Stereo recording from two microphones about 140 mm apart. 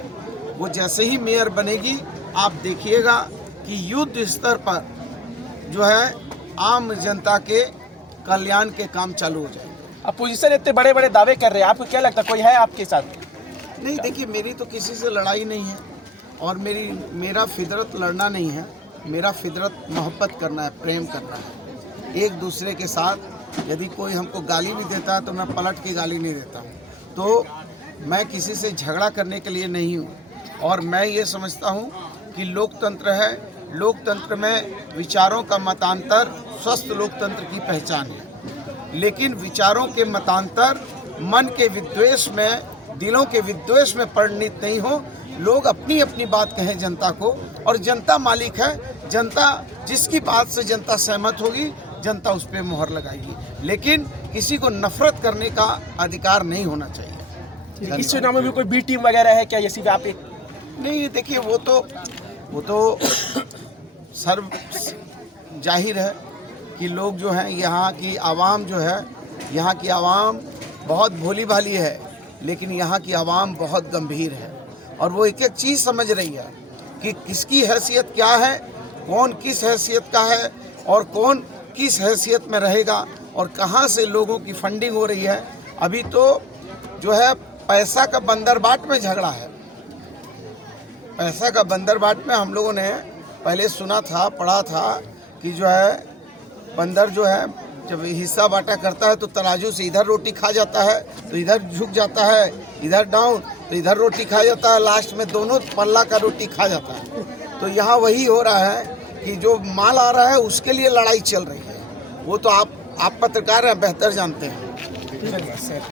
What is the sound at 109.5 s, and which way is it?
A man's voice, 25° right (ahead or behind).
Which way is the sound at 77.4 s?
15° right (ahead or behind).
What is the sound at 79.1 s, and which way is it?
Speech, 20° right (ahead or behind).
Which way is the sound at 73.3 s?
15° right (ahead or behind).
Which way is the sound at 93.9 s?
20° right (ahead or behind).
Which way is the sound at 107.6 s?
20° right (ahead or behind).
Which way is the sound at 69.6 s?
15° right (ahead or behind).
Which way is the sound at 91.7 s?
15° right (ahead or behind).